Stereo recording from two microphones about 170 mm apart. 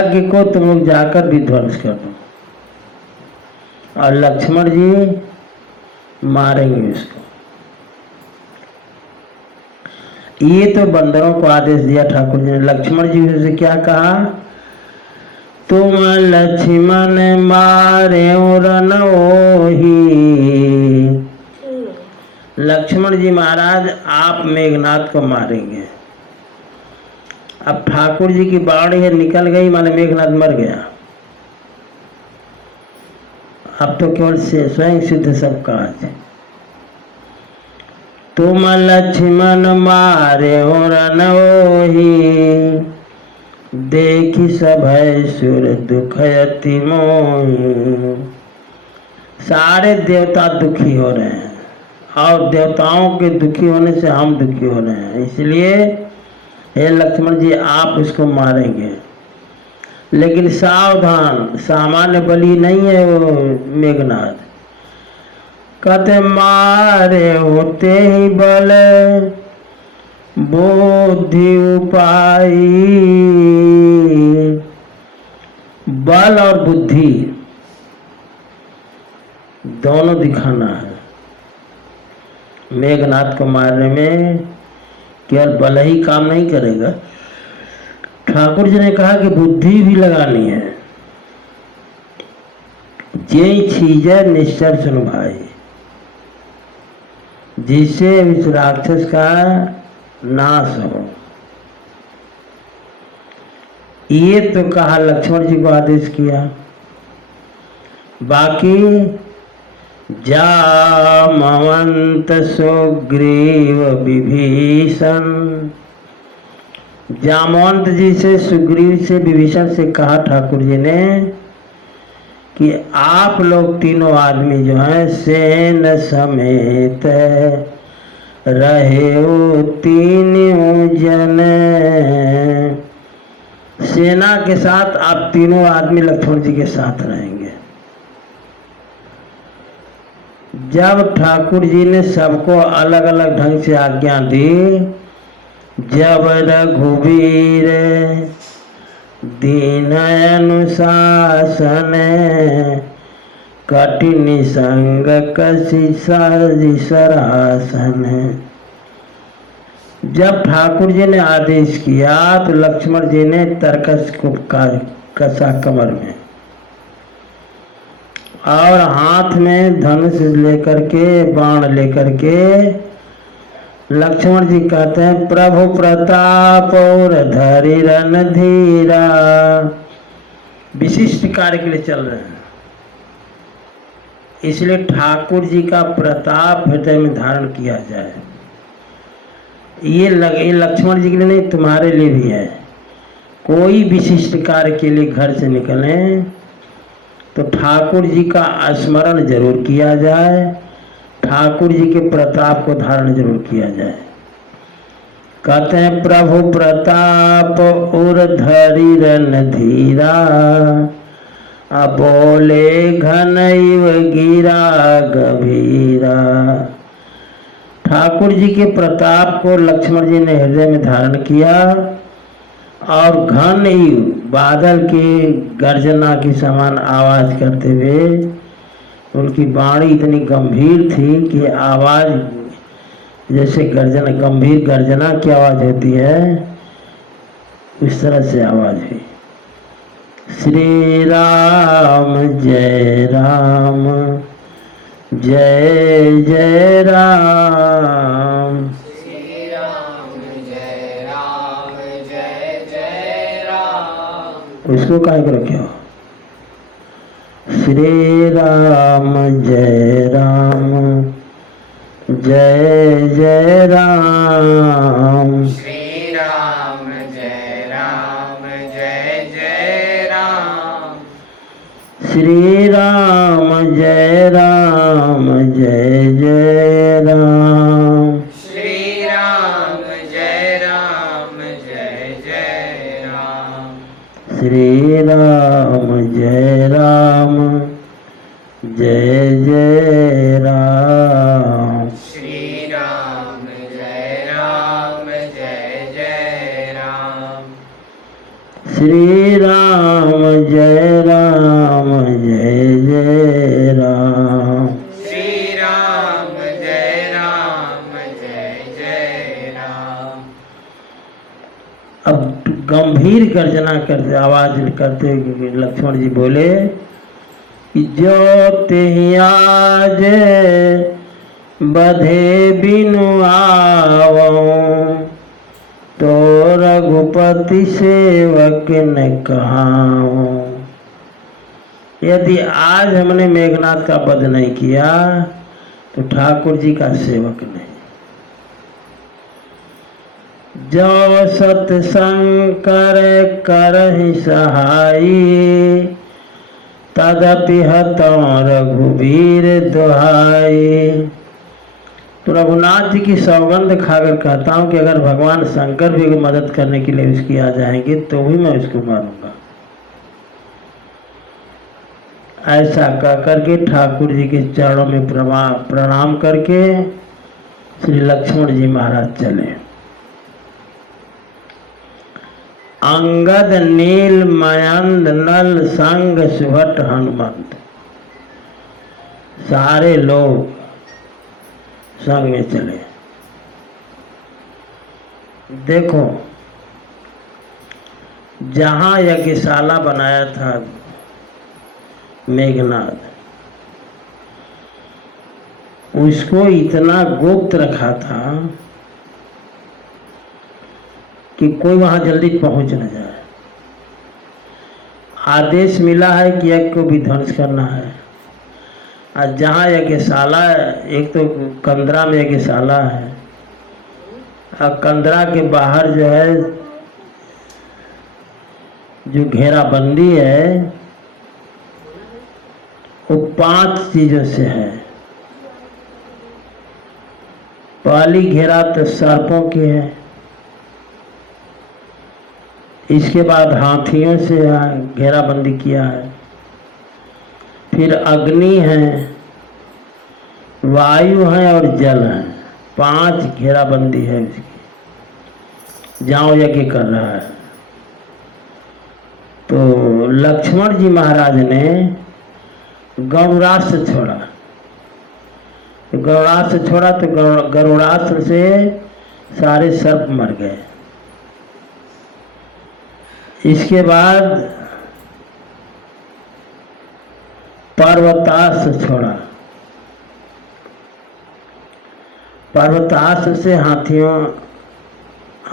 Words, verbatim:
यज्ञ को तुम लोग जाकर विध्वंस कर दो, और लक्ष्मण जी मारेंगे इसको। ये तो बंदरों को आदेश दिया ठाकुर जी ने। लक्ष्मण जी से क्या कहा, तुम लक्ष्मण मारे रन ओही। लक्ष्मण जी महाराज आप मेघनाथ को मारेंगे। अब ठाकुर जी की बाणी है निकल गई, माने मेघनाथ मर गया। अब तो केवल स्वयं सिद्ध सब काज। तुम लक्ष्मण मारे और नोही, देखी सभय सुर दुख अति मोही। सारे देवता दुखी हो रहे हैं, और देवताओं के दुखी होने से हम दुखी हो रहे हैं, इसलिए हे लक्ष्मण जी आप इसको मारेंगे। लेकिन सावधान, सामान्य बलि नहीं है वो मेघनाथ। कहते मारे होते ही बल बुद्धि उपाय। बल और बुद्धि दोनों दिखाना है। मेघनाथ को मारने में केवल बल ही काम नहीं करेगा, ठाकुर जी ने कहा कि बुद्धि भी लगानी है। जे छीजे निश्चर सुन भाई, जिससे इस राक्षस का नाश हो। ये तो कहा, लक्ष्मण जी को आदेश किया। बाकी जामवंत सुग्रीव विभीषण, जामवंत जी से, सुग्रीव से, विभीषण से कहा ठाकुर जी ने कि आप लोग तीनों आदमी जो हैं सेन समेत रहे हो तीनों जन। सेना के साथ आप तीनों आदमी लक्ष्मण जी के साथ रहेंगे। जब ठाकुर जी ने सबको अलग अलग ढंग से आज्ञा दी, जब रघुवीर दीन अनुशासन कठिन संग कसी सरासन। जब ठाकुर जी ने आदेश किया तो लक्ष्मण जी ने तरकस को कसा कमर में, और हाथ में धनुष लेकर के, बाण लेकर के लक्ष्मण जी कहते हैं प्रभु प्रताप और धरि रन धीरा। विशिष्ट कार्य के लिए चल रहे हैं, इसलिए ठाकुर जी का प्रताप हृदय में धारण किया जाए। ये लगे लक्ष्मण जी के लिए नहीं, तुम्हारे लिए भी है। कोई विशिष्ट कार्य के लिए घर से निकले तो ठाकुर जी का स्मरण जरूर किया जाए, ठाकुर जी के प्रताप को धारण जरूर किया जाए। कहते हैं प्रभु प्रताप उर धरि रन धीरा, अबोले घनैव गिरा गभीरा। ठाकुर जी के प्रताप को लक्ष्मण जी ने हृदय में धारण किया, और घन बादल की गर्जना की समान आवाज करते हुए, उनकी वाणी इतनी गंभीर थी कि आवाज जैसे गर्जना, गंभीर गर्जना की आवाज होती है, उस तरह से आवाज हुई। श्री राम जय राम जय जय राम, श्री राम जय राम जय जय राम। उसको काहे को रखे हो? श्री राम जय राम जय जय राम, श्री राम जय राम जय जय राम, श्री राम जय राम जय जय राम, श्री राम जय राम जय जय राम, श्री राम जय राम जय जय राम, श्री राम जय राम जय जय राम, श्री राम जय राम जय जय राम, श्री राम जय राम जय जय राम। अब गंभीर गर्जना करते आवाज करते लक्ष्मण जी बोले कि जो तेहि आज बधे बिनु आवऊं, तो रघुपति सेवक न कहाऊं। यदि आज हमने मेघनाथ का वध नहीं किया तो ठाकुर जी का सेवक नहीं। जो सतशंकर करहि सहाई, तदपि हतौ रघुवीर दुहाई। तो रघुनाथ जी की सौगंध खाकर कहता हूँ कि अगर भगवान शंकर भी को मदद करने के लिए उसकी आ जाएंगे तो भी मैं उसको मारूंगा। ऐसा कह करके ठाकुर जी के चरणों में प्रणाम करके श्री लक्ष्मण जी महाराज चले। अंगद नील मयंद नल संग सुहट हनुमंत, सारे लोग संग में चले। देखो जहां यज्ञशाला बनाया था मेघनाथ, उसको इतना गुप्त रखा था कि कोई वहां जल्दी पहुंच न जाए। आदेश मिला है कि यज्ञ को विध्वंस करना है। और जहाँ यज्ञशाला, एक तो कंदरा में यज्ञशाला है और कंदरा के बाहर जो है जो घेराबंदी है वो पांच चीजों से है। पहली घेरा तो सर्पों की है, इसके बाद हाथियों से घेराबंदी किया है, फिर अग्नि है, वायु है और जल है। पांच घेराबंदी है इसकी, जहाँ यज्ञ कर रहा है। तो लक्ष्मण जी महाराज ने गरुड़ास्त्र छोड़ा। तो गरुड़ास्त्र छोड़ा तो गरुड़ास्त्र से सारे सर्प मर गए। इसके बाद पर्वतास्त्र छोड़ा। पर्वतास्त्र से हाथियों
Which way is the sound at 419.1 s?
50° left (ahead or behind).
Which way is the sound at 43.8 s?
50° left (ahead or behind).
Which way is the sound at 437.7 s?
55° left (ahead or behind).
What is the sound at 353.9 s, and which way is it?
Mantra, 50° left (ahead or behind).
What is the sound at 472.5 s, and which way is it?
A man's voice, 50° left (ahead or behind).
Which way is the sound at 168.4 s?
50° left (ahead or behind).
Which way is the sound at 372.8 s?
55° left (ahead or behind).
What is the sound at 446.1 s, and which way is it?
A man's voice, 50° left (ahead or behind).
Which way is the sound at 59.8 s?
50° left (ahead or behind).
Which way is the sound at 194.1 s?
50° left (ahead or behind).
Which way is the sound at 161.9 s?
45° left (ahead or behind).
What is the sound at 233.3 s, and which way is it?
A man's voice, 50° left (ahead or behind).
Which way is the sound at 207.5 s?
55° left (ahead or behind).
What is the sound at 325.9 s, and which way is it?
Mantra, 50° left (ahead or behind).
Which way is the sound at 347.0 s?
50° left (ahead or behind).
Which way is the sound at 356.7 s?
50° left (ahead or behind).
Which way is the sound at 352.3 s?
45° left (ahead or behind).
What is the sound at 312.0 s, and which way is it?
Mantra, 50° left (ahead or behind).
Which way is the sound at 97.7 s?
50° left (ahead or behind).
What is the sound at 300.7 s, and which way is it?
Mantra, 50° left (ahead or behind).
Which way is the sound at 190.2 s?
50° left (ahead or behind).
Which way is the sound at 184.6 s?
50° left (ahead or behind).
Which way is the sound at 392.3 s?
50° left (ahead or behind).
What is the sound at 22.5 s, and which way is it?
A man's voice, 50° left (ahead or behind).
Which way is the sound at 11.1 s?
50° left (ahead or behind).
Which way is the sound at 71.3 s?
55° left (ahead or behind).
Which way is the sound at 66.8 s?
50° left (ahead or behind).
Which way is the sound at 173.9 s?
50° left (ahead or behind).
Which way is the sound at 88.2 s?
50° left (ahead or behind).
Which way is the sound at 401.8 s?
55° left (ahead or behind).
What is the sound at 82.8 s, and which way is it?
A man's voice, 50° left (ahead or behind).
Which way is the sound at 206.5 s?
60° left (ahead or behind).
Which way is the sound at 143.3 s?
45° left (ahead or behind).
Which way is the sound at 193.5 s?
60° left (ahead or behind).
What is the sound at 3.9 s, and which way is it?
A man's voice, 50° left (ahead or behind).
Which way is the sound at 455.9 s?
50° left (ahead or behind).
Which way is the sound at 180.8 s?
50° left (ahead or behind).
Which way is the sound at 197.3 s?
50° left (ahead or behind).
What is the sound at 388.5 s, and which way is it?
Speech, 45° left (ahead or behind).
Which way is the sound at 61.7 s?
50° left (ahead or behind).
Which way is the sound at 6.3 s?
50° left (ahead or behind).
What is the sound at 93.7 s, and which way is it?
A man's voice, 50° left (ahead or behind).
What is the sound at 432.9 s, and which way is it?
A man's voice, 50° left (ahead or behind).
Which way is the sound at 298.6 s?
50° left (ahead or behind).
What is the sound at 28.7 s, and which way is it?
Mantra, 50° left (ahead or behind).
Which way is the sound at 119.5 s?
55° left (ahead or behind).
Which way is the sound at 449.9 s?
50° left (ahead or behind).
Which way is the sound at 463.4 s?
50° left (ahead or behind).